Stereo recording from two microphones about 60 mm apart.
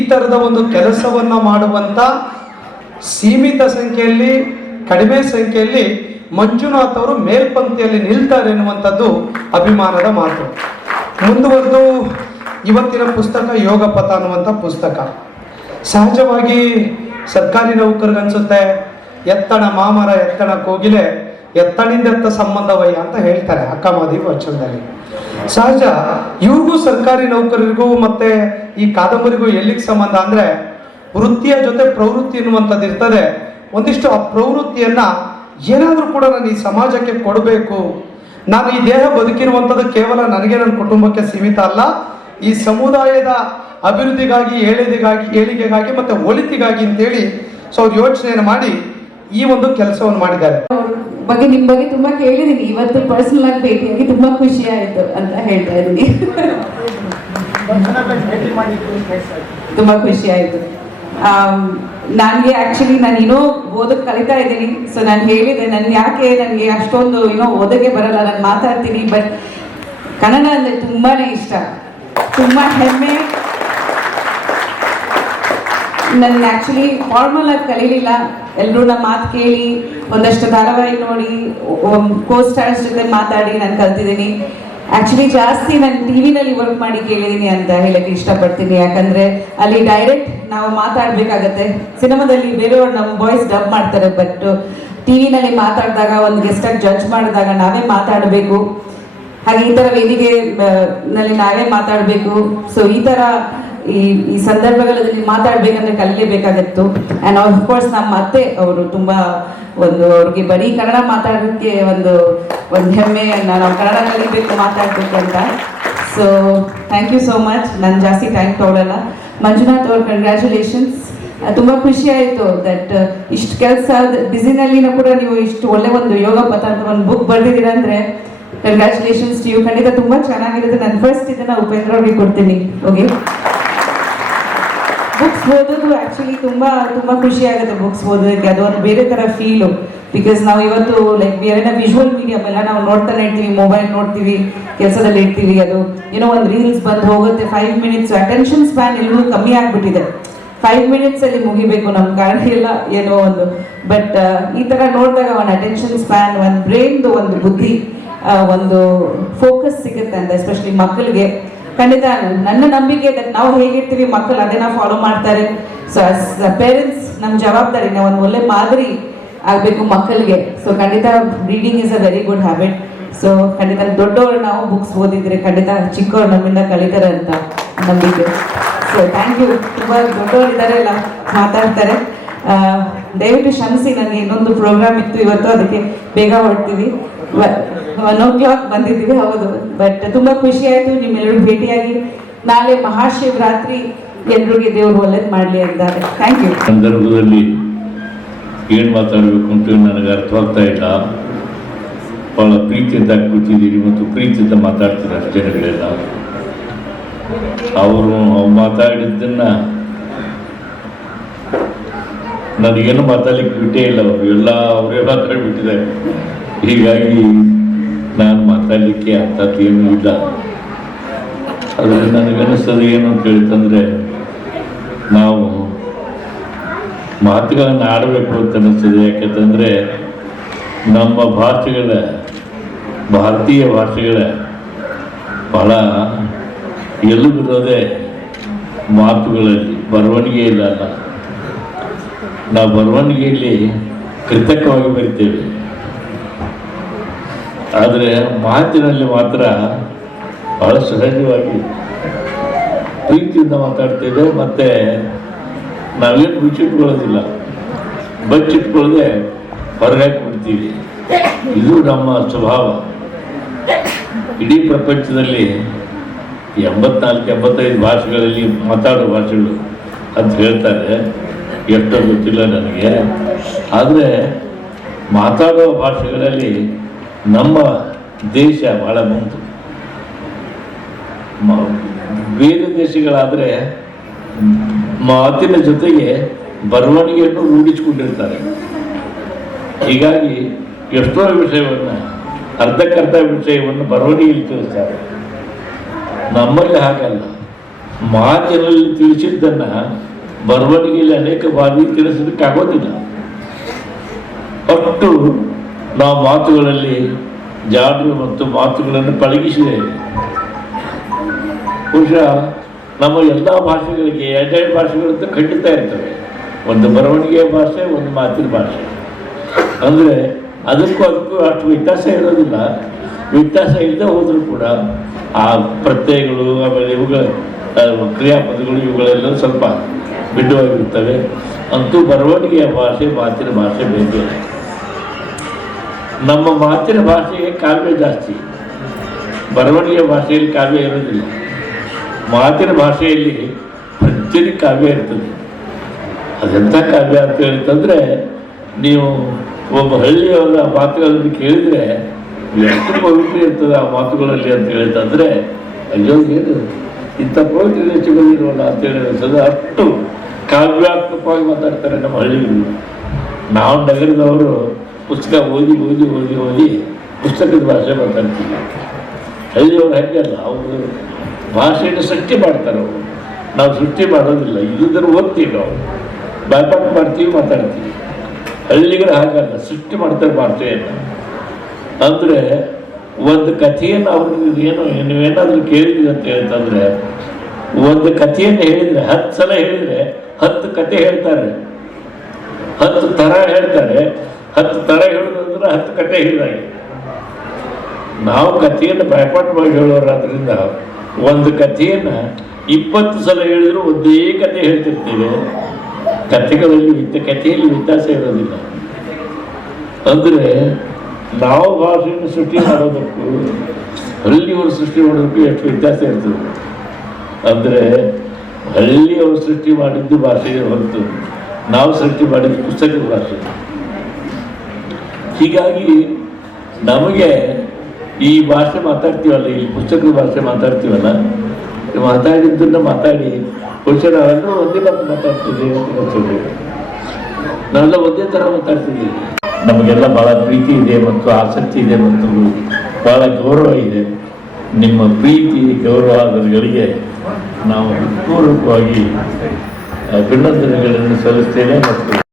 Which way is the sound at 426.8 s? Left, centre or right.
Centre.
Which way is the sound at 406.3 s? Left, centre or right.
Centre.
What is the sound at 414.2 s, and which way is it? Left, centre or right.
A man's voice, centre.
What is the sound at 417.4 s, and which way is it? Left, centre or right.
A man's voice, centre.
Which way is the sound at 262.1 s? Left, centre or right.
Centre.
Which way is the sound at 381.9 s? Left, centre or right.
Centre.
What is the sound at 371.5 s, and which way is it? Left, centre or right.
A man's voice, centre.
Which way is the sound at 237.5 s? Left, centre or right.
Centre.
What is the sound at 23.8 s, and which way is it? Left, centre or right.
A man's voice, centre.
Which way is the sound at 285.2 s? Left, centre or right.
Centre.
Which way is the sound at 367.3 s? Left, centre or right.
Centre.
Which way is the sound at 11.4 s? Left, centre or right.
Centre.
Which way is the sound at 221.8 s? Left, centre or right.
Centre.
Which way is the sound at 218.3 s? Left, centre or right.
Right.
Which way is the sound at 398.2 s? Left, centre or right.
Centre.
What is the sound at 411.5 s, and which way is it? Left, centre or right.
A man's voice, centre.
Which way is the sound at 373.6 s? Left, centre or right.
Centre.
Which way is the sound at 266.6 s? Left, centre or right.
Centre.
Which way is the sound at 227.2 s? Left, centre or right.
Centre.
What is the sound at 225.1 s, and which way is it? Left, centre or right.
A man's voice, centre.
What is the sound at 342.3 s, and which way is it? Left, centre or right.
A man's voice, centre.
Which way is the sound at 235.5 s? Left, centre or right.
Centre.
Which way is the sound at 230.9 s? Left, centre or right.
Centre.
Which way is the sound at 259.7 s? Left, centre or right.
Centre.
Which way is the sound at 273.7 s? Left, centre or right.
Centre.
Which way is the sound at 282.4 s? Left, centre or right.
Centre.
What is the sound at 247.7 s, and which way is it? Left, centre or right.
A man's voice, centre.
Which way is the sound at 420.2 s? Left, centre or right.
Centre.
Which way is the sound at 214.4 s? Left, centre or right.
Right.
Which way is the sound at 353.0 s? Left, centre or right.
Centre.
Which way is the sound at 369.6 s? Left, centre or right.
Centre.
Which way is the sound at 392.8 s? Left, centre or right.
Centre.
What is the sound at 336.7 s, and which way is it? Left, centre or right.
A man's voice, right.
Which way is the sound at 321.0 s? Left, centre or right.
Centre.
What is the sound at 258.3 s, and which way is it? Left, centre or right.
A man's voice, centre.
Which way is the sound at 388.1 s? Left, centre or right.
Centre.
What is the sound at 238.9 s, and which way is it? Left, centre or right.
A man's voice, centre.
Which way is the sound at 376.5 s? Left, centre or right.
Centre.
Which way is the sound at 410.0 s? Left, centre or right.
Centre.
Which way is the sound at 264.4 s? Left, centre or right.
Centre.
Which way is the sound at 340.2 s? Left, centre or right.
Centre.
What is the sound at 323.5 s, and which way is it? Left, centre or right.
A man's voice, centre.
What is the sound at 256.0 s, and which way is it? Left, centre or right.
A man's voice, centre.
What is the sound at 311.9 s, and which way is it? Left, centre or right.
A man's voice, centre.